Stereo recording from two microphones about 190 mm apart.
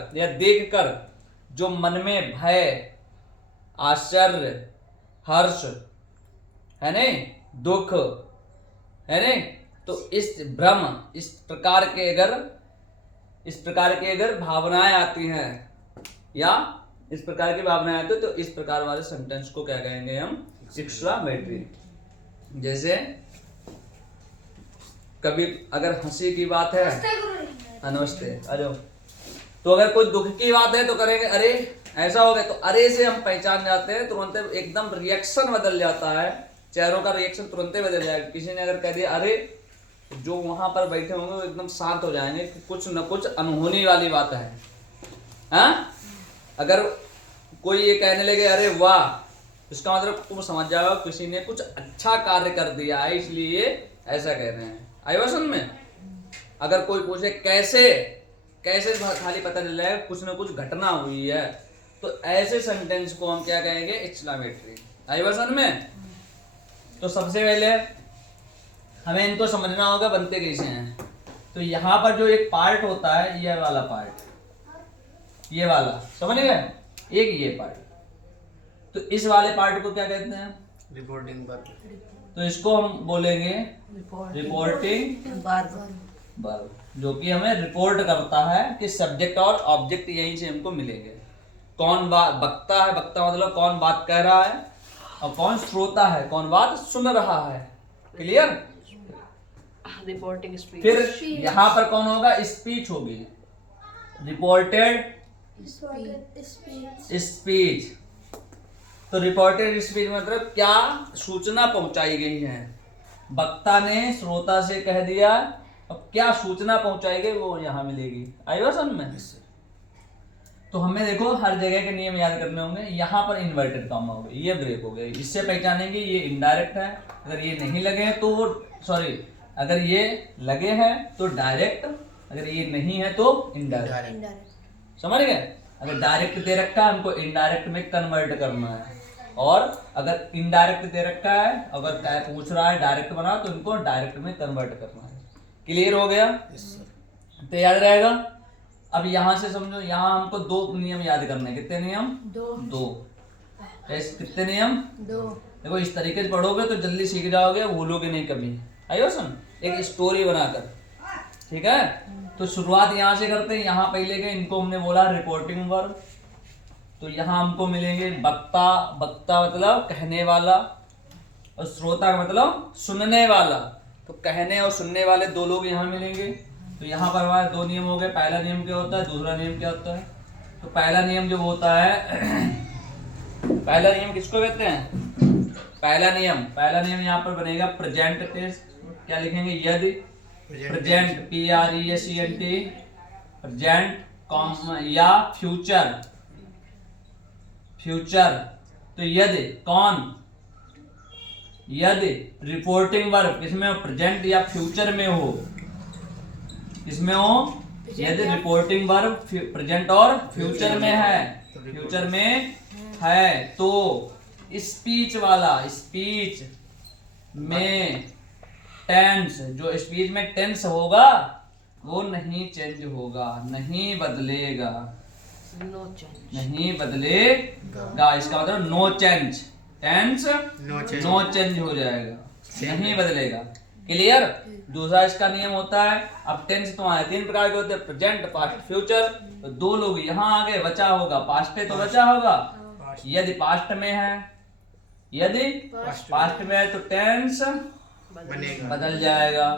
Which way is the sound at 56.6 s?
20° left (ahead or behind).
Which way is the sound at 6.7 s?
25° left (ahead or behind).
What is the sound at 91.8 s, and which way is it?
Speech, 35° left (ahead or behind).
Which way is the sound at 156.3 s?
20° left (ahead or behind).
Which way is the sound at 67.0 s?
25° left (ahead or behind).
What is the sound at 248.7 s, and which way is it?
A man's voice, 20° left (ahead or behind).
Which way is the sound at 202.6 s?
25° left (ahead or behind).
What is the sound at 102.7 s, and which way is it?
A man's voice, 15° left (ahead or behind).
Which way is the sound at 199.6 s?
20° left (ahead or behind).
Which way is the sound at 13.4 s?
20° left (ahead or behind).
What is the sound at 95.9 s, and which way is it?
Speech, 20° left (ahead or behind).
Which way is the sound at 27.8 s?
15° left (ahead or behind).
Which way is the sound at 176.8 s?
25° left (ahead or behind).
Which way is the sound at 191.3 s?
20° left (ahead or behind).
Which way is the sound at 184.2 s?
40° left (ahead or behind).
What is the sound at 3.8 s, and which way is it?
A man's voice, 25° left (ahead or behind).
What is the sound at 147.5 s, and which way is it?
Speech, 25° left (ahead or behind).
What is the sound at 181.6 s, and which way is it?
Speech, 20° left (ahead or behind).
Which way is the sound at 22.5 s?
15° left (ahead or behind).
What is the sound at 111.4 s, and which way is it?
Speech, 30° left (ahead or behind).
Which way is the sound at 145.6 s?
25° left (ahead or behind).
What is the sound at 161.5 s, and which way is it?
A man's voice, 30° left (ahead or behind).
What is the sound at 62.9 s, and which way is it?
Speech, 20° left (ahead or behind).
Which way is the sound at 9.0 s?
25° left (ahead or behind).